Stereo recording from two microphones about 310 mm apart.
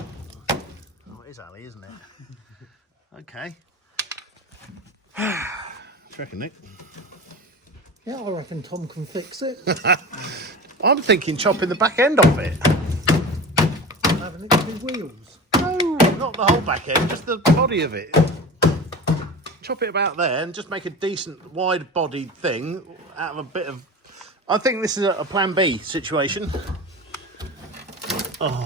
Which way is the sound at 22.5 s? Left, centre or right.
Right.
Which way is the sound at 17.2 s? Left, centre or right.
Right.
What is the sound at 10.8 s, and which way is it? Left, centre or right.
Speech, right.